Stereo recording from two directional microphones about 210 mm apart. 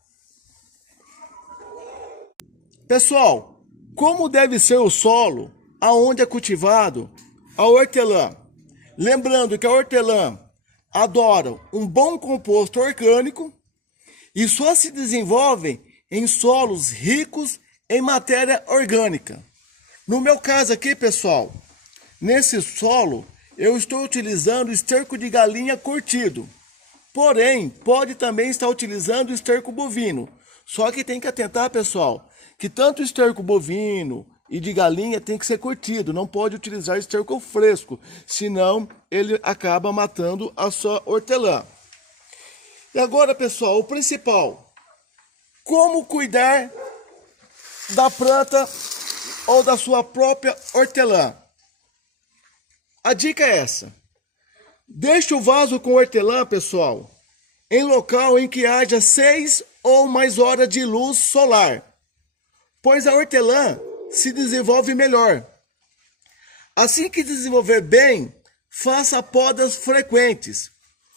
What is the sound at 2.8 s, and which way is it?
A man's voice, 40° left (ahead or behind).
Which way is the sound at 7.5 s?
30° left (ahead or behind).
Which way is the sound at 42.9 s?
40° left (ahead or behind).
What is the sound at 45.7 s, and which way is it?
Speech, 40° left (ahead or behind).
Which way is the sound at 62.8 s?
50° left (ahead or behind).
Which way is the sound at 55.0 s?
40° left (ahead or behind).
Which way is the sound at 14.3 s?
35° left (ahead or behind).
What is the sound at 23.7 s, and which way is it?
Speech, 40° left (ahead or behind).